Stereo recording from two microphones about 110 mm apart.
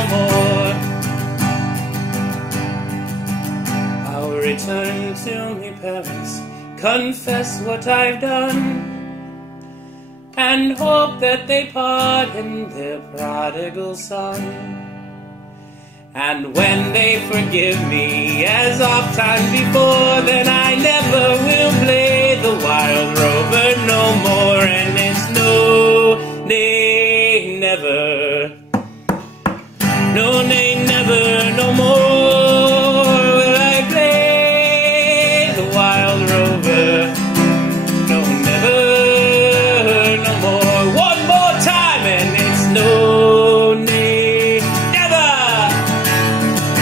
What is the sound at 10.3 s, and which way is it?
Music, 20° left (ahead or behind).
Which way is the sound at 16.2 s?
15° left (ahead or behind).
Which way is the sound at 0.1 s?
30° left (ahead or behind).